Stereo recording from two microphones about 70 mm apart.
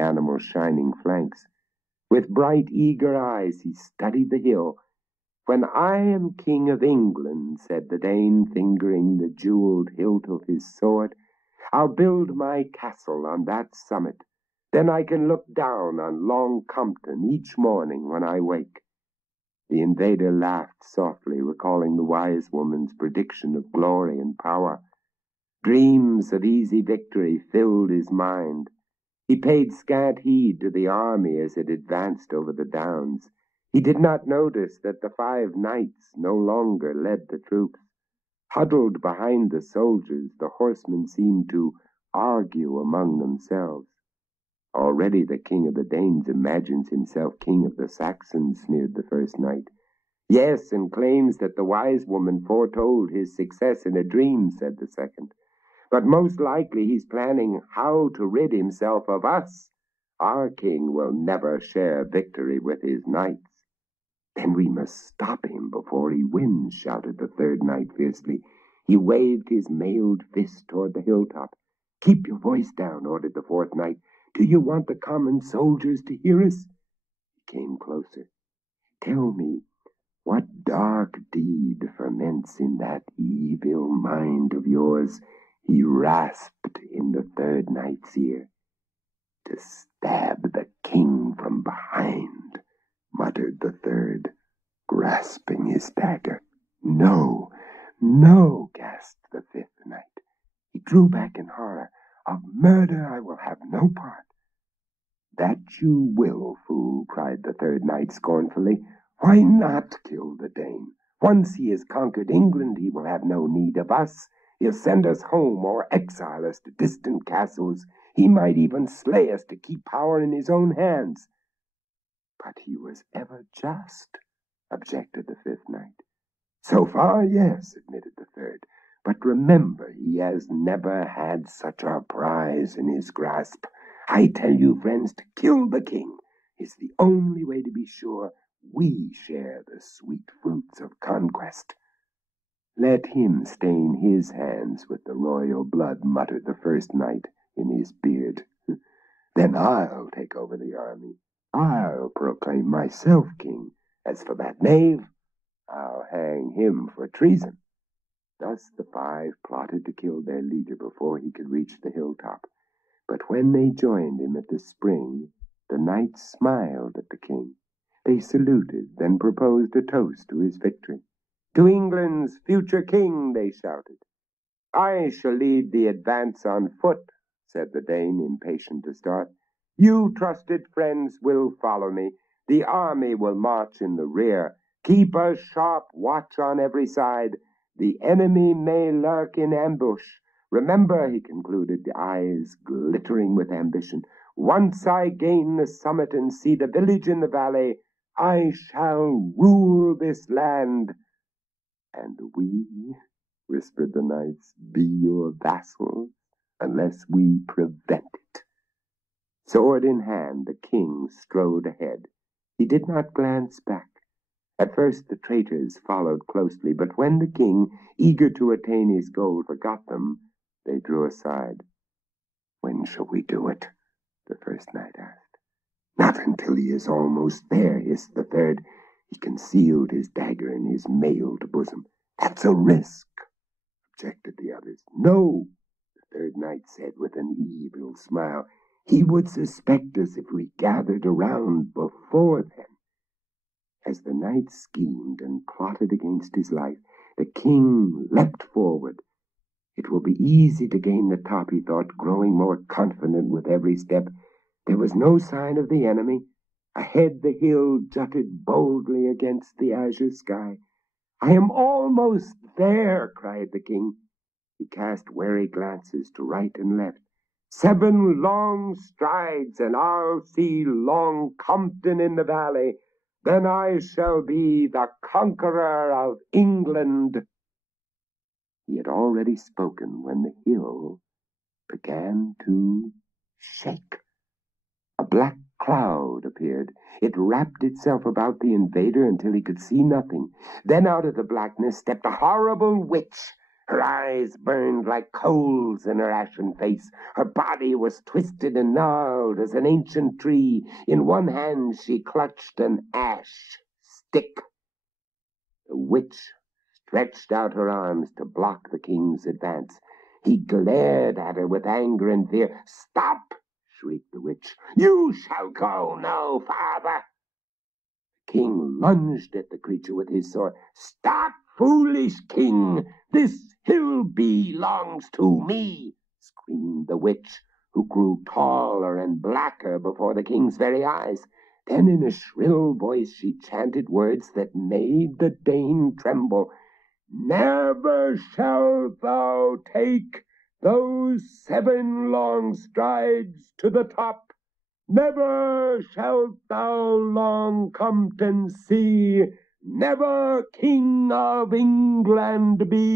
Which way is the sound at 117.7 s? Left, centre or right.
Right.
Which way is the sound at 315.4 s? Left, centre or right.
Right.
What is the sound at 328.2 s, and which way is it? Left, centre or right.
Speech, right.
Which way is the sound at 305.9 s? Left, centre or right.
Right.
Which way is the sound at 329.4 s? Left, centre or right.
Right.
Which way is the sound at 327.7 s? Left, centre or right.
Right.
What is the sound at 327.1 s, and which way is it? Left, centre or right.
Speech, right.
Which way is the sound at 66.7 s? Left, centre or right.
Right.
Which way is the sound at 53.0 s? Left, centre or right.
Right.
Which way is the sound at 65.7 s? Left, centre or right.
Right.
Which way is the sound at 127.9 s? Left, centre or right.
Right.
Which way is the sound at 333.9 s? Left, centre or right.
Right.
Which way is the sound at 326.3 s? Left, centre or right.
Right.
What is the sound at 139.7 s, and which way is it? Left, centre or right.
Speech, right.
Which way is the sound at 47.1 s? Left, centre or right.
Right.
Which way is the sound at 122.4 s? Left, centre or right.
Right.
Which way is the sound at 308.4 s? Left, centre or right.
Right.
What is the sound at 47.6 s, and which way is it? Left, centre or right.
Speech, right.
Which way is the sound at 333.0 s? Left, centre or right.
Right.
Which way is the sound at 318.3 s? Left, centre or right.
Right.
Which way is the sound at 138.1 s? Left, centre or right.
Right.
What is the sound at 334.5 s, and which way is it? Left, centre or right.
Speech, right.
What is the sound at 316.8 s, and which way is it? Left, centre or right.
Speech, right.